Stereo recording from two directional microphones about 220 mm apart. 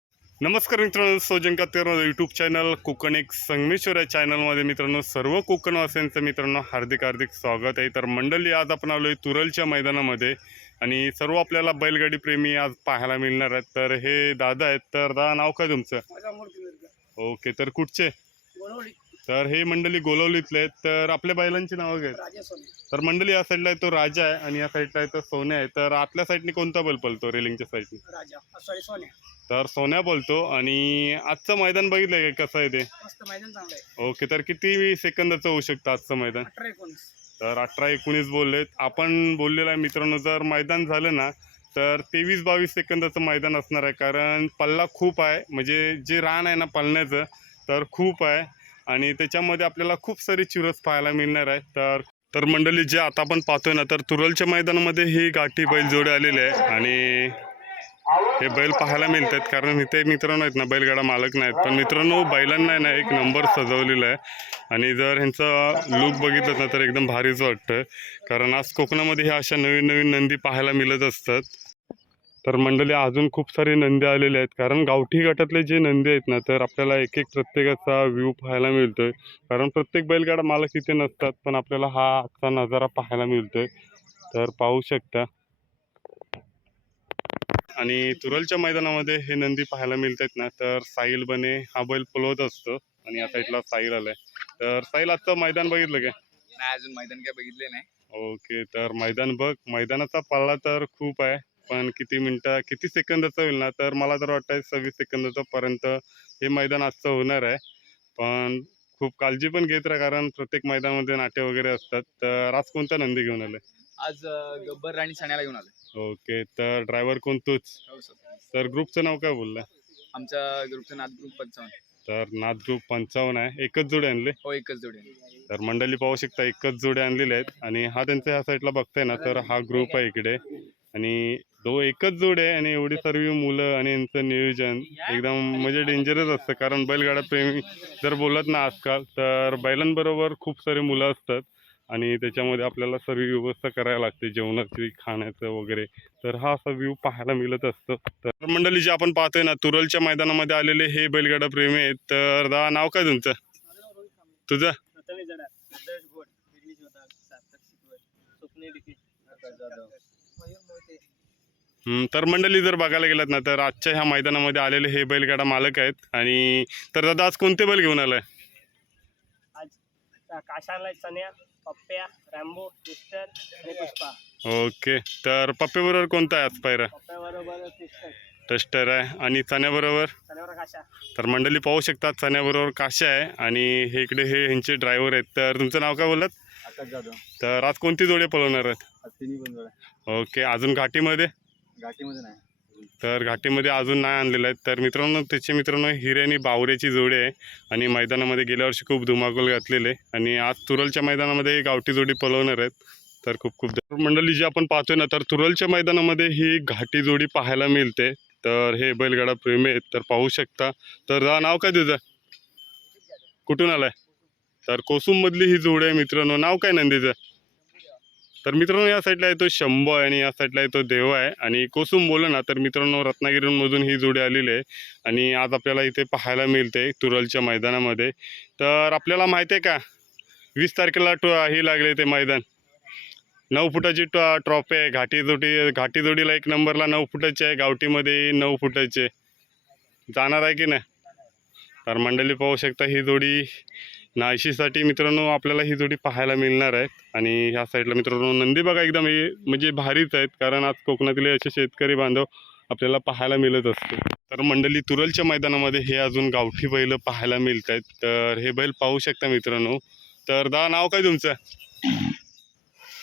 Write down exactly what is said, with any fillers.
नमस्कार मित्रांनो, सोजंका तेरा यूट्यूब चॅनल कोकण एक संगमेश्वर या चॅनलमध्ये मित्रांनो सर्व कोकणवासियांचं मित्रांनो हार्दिक हार्दिक स्वागत आहे। तर मंडळी आज आपण आलोय तुरलच्या मैदानामध्ये आणि सर्व आपल्याला बैलगाडी प्रेमी आज पाहायला मिळणार आहेत। तर हे दादा आहेत, तर दादा नाव काय तुमचं? ओके, तर कुठचे? तर हे मंडळी गोलवलीतले आहेत। तर आपल्या बैलांची नावं काय? तर मंडळी या साईडला तो राजा आहे आणि या साईडला आहे तो सोन्या आहे। तर आतल्या साईडने कोणता बैल पळतो? रेलिंगच्या साईडने राजा, सॉरी सोन्या। तर सोन्या बोलतो। आणि आजचं मैदान बघितलंय का, कसं आहे ते? मस्त मैदान, चांगलं आहे। ओके, तर किती सेकंदाचं होऊ शकतं आजचं मैदान? अठरा एकोणीस। तर अठरा एकोणीस बोललेत आपण, बोललेलं आहे मित्रांनो। जर मैदान झालं ना तर तेवीस बावीस सेकंदाचं मैदान असणार आहे, कारण पल्ला खूप आहे, म्हणजे जे रान आहे ना पळण्याचं तर खूप आहे आणि त्याच्यामध्ये आपल्याला खूप सारी चिरस पाहायला मिळणार आहे। तर तर मंडळी जे आता आपण पाहतोय ना, तर तुरलच्या मैदानामध्ये ही गाठी बैल जोडे आलेले आहे आणि हे बैल पाहायला मिळतात, कारण इथे मित्रांनो आहेत ना बैलगाडा मालक नाहीत, पण मित्रांनो बैलांना ना एक नंबर सजवलेला आहे। आणि जर ह्यांचा लुक बघितलं ना तर एकदम भारीच वाटतं, कारण आज कोकणामध्ये ह्या अशा नवीन नवीन नंदी पाहायला मिळत असतात। तर मंडळी अजून खूप सारे नंदी आलेले आहेत, कारण गावठी गटातले जे नंदी आहेत ना तर आपल्याला एक एक प्रत्येकाचा व्ह्यू पाहायला मिळतोय, कारण प्रत्येक बैलगाडा मालक इथे नसतात, पण आपल्याला हा आजचा नजारा पाहायला मिळतोय। तर पाहू शकता। आणि तुरलच्या मैदानामध्ये हे नंदी पाहायला मिळतात ना, तर साहिल बने हा बैल पळवत असतो आणि या साईडला साहिल आलाय। तर साहिल आजचं मैदान बघितलं काय? नाही, अजून मैदान काय बघितले नाही। ओके, तर मैदान बघ, मैदानाचा पल्ला तर खूप आहे, पण किती मिनटं किती सेकंदाचं होईल ना, तर मला तर वाटतं सव्वीस सेकंदाचं पर्यंत हे मैदान आजचं होणार आहे। पण खूप काळजी पण घेत राहा, कारण प्रत्येक मैदानामध्ये नाटे वगैरे असतात। तर आज कोणता नंदी घेऊन आलाय? आज गब्बर राणी साण्याला घेऊन आले। ओके, तर ड्रायव्हर कोण? तूच? तर ग्रुपचं नाव काय बोलला? आमच्या ग्रुपचं नाद ग्रुप पंचावन्न। तर नाद ग्रुप पंचावन्न आहे। एकच जोडे आणले? हो, एकच जोडे। तर मंडळी पाहू शकता एकच जोडे आणलेले आहेत आणि हा त्यांच्या ह्या साईडला बघताय ना, तर हा ग्रुप आहे इकडे आणि दो एकच जोडे आहे आणि एवढी सर्व मुलं आणि यांचं नियोजन एकदम म्हणजे डेंजरस असतं, कारण बैलगाडा प्रेमी जर बोलत ना आजकाल तर बैलांबरोबर खूप सारे मुलं असतात आणि त्याच्यामध्ये आपल्याला सर्व व्यवस्था करायला लागते, जेवणाची, खाण्याचं वगैरे। तर हा असा व्ह्यू पाहायला मिळत असतो। तर मंडळी जे आपण पाहतोय ना तुरलच्या मैदानामध्ये आलेले हे बैलगाडा प्रेमी आहेत। तर दा नाव काय तुमचं? तुझं? हम्म, तर मंडळी जर बघायला गेलात ना तर आजच्या ह्या मैदानामध्ये आलेले हे बैलगाडा मालक आहेत। आणि तर दादा आज कोणते बैल घेऊन आलाय? पप्प्या, रॅम्बो, सिस्टर आणि पुष्पा। ओके, तर पप्प्या बरोबर कोणता आहे आज पायरा? पप्प्या बरोबर सिस्टर टेस्टर आहे आणि चण्या बरोबर काशा। तर मंडळी पाहू शकतात चण्या बरोबर काशा आहे आणि हे इकडे हे ह्यांचे ड्रायव्हर आहेत। तर तुमचं नाव काय बोलत? आकाश जाधव। तर आज कोणती जोडे पळवणार आहेत? तिन्ही पण जोड्या। ओके, अजून घाटीमध्ये? घाटीमध्ये नाही, तर घाटीमध्ये अजून नाही आणलेलं आहे। तर मित्रांनो त्याचे मित्रांनो हिरे आणि बावऱ्याची जोडी आहे आणि मैदानामध्ये गेल्या वर्षी खूप धुमाकूल घातलेले आणि आज तुरलच्या मैदानामध्ये गावठी जोडी पळवणार आहेत। तर खूप खूप मंडळी जी आपण पाहतोय ना, तर तुरलच्या मैदानामध्ये ही घाटी जोडी पाहायला मिळते। तर हे बैलगाडा प्रेमी आहेत, तर पाहू शकता। तर नाव काय तुझं? कुठून आलाय? तर कोसुम मधली ही जोडी आहे मित्रांनो। नाव काय नंदीचं? तर मित्रांनो या साईडला आहे तो शंभू आहे आणि या साईडला आहे तो देव आहे। आणि कोसुम बोललं ना तर मित्रांनो रत्नागिरीमधून ही जोडी आलेली आहे आणि आज आपल्याला इथे पाहायला मिळते तुरलच्या मैदानामध्ये। तर आपल्याला माहिती आहे का वीस तारखेला टो ही लागले ते मैदान, नऊ फुटाची टॉ ट्रॉफी आहे। घाटी जोडी घाटी जोडीला एक नंबरला नऊ फुटाची आहे, गावठीमध्ये नऊ फुटाचे जाणार आहे की नाही? तर मंडळी पाहू शकता ही जोडी नाशिसाठी मित्रांनो आपल्याला ही जोडी पाहायला मिळणार आहे। आणि ह्या साईडला मित्रांनो नंदी बघा एकदम हे म्हणजे भारीच आहेत, कारण आज कोकणातील असे शेतकरी बांधव आपल्याला पाहायला मिळत असते। तर मंडळी तुरलच्या मैदानामध्ये हे अजून गावठी बैल पाहायला मिळत आहेत। तर हे बैल पाहू शकता मित्रांनो। तर दा नाव काय तुमचं?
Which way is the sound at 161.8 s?
5° left (ahead or behind).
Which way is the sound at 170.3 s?
Centre (ahead or behind).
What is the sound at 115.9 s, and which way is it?
Speech, 40° left (ahead or behind).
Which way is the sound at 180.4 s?
5° right (ahead or behind).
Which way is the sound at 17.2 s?
30° left (ahead or behind).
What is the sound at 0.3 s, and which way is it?
Speech, 5° left (ahead or behind).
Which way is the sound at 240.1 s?
5° right (ahead or behind).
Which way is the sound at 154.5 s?
5° left (ahead or behind).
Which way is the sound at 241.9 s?
Centre (ahead or behind).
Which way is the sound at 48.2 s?
20° left (ahead or behind).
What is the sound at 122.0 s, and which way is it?
Speech, 40° left (ahead or behind).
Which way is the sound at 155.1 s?
10° right (ahead or behind).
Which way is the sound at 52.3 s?
Centre (ahead or behind).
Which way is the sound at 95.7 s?
20° left (ahead or behind).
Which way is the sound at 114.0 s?
5° left (ahead or behind).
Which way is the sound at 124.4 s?
Centre (ahead or behind).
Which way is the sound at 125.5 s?
20° left (ahead or behind).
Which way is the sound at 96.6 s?
Centre (ahead or behind).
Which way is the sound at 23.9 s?
30° left (ahead or behind).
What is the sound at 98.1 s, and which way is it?
Speech, 20° left (ahead or behind).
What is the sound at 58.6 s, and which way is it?
A man's voice, 5° right (ahead or behind).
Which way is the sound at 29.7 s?
30° left (ahead or behind).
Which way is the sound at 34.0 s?
25° left (ahead or behind).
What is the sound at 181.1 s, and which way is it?
Speech, 5° left (ahead or behind).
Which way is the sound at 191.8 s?
Centre (ahead or behind).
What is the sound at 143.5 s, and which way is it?
Speech, centre (ahead or behind).